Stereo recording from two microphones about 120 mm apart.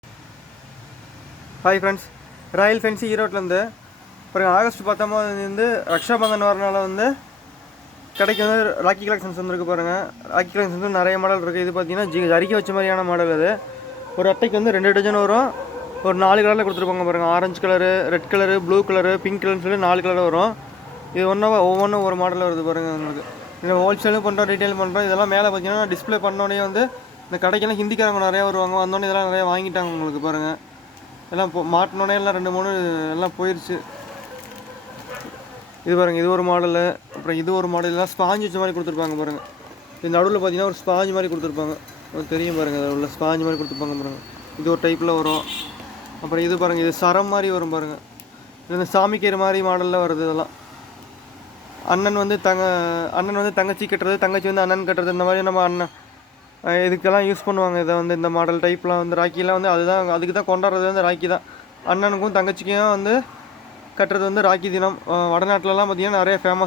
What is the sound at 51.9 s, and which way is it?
Speech, 30° left (ahead or behind).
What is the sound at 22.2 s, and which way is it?
Speech, 25° left (ahead or behind).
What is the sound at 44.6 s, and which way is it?
Speech, 30° left (ahead or behind).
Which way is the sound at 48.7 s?
30° left (ahead or behind).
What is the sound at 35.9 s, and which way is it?
Speech, 25° left (ahead or behind).